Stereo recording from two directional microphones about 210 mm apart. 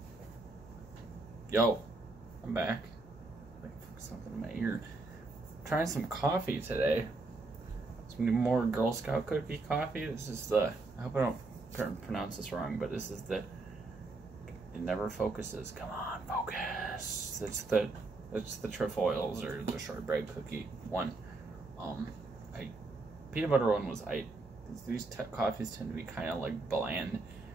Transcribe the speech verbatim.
Yo, I'm back. Something in my ear. I'm trying some coffee today. Some more Girl Scout cookie coffee. This is the, I hope I don't pronounce this wrong, but this is the, it never focuses. Come on, focus. It's the, it's the trefoils or the shortbread cookie one. Um, I, peanut butter one was, I, these coffees tend to be kind of like bland.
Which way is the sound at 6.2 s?
15° right (ahead or behind).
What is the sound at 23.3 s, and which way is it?
Speech, 5° right (ahead or behind).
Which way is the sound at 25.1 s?
15° right (ahead or behind).